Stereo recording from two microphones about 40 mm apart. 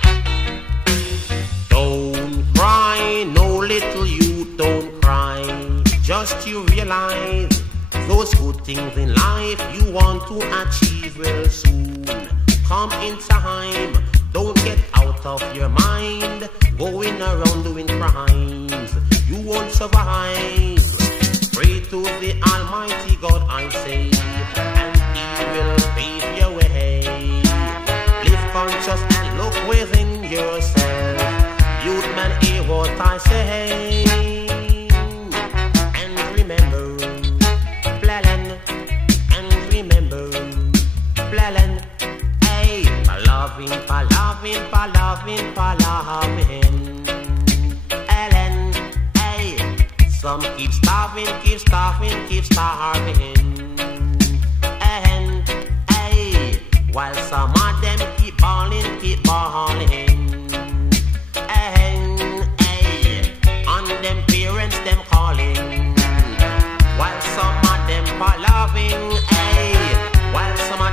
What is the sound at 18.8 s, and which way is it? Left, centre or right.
Music, left.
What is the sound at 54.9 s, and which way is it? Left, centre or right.
Music, left.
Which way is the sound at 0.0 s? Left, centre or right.
Left.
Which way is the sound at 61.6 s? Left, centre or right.
Left.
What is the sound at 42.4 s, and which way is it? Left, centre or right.
Music, left.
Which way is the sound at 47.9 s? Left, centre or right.
Left.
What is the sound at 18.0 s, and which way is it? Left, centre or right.
Music, left.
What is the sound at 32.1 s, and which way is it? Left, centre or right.
Music, left.